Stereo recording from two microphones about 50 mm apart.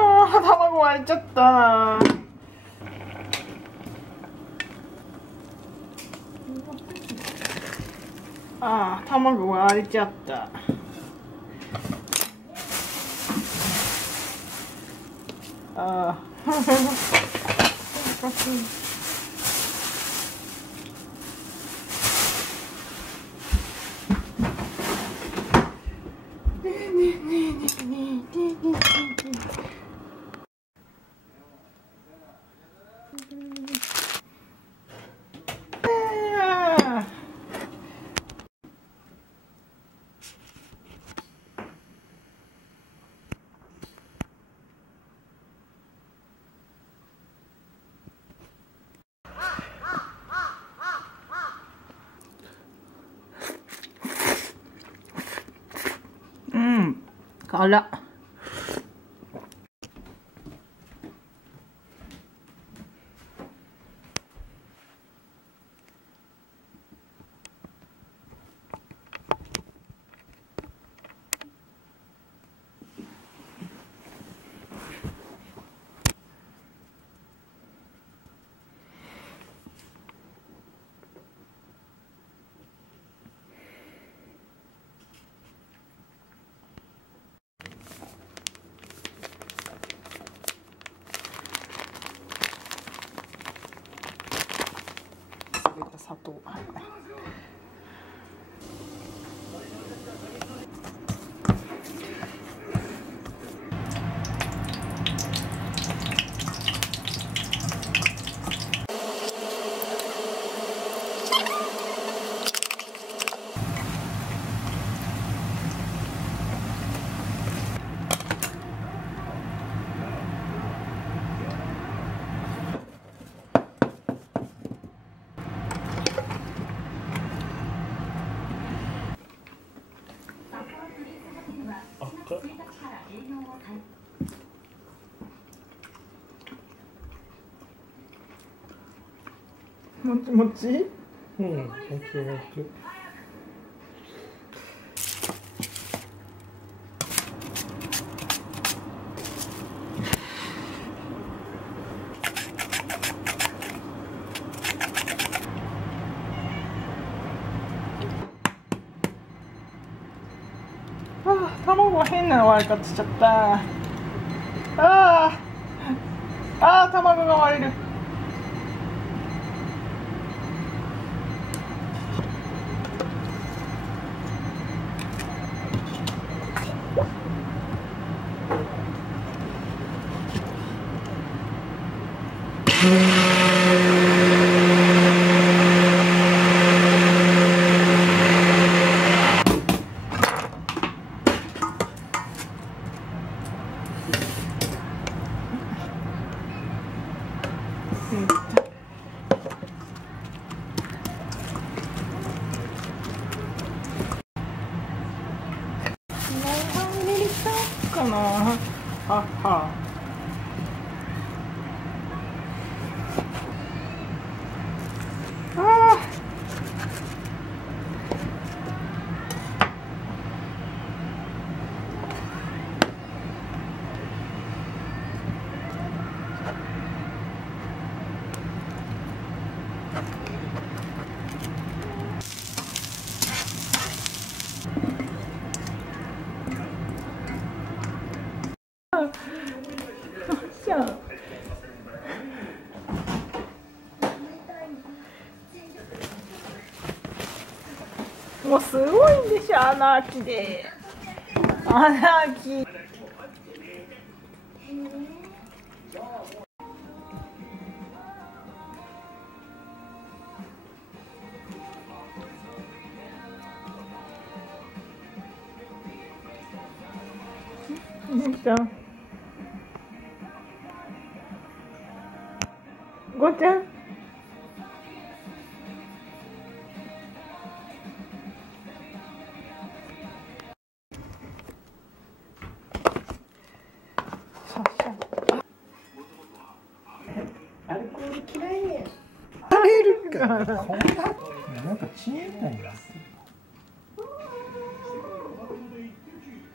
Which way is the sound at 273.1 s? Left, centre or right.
Right.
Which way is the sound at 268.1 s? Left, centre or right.
Centre.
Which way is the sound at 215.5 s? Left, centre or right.
Centre.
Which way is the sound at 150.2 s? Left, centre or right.
Centre.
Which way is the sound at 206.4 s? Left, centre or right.
Centre.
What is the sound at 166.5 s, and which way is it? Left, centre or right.
A man's voice, left.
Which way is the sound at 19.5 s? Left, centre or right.
Left.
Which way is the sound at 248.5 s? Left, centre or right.
Right.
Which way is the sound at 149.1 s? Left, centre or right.
Centre.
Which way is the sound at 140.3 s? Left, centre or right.
Right.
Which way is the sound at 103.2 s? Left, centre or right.
Centre.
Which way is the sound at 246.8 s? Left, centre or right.
Centre.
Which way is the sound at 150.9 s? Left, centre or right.
Centre.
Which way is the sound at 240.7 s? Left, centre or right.
Centre.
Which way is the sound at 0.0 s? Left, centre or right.
Left.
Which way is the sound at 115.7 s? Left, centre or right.
Centre.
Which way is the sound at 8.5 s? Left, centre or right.
Left.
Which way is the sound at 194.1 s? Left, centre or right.
Centre.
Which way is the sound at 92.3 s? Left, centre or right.
Left.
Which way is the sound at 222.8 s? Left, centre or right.
Centre.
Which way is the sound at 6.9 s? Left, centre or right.
Centre.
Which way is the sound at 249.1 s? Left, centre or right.
Right.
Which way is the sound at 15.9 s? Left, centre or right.
Left.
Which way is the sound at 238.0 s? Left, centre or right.
Centre.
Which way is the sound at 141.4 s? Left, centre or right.
Right.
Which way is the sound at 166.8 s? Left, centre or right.
Centre.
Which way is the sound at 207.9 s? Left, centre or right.
Left.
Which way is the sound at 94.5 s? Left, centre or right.
Centre.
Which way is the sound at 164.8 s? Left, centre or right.
Left.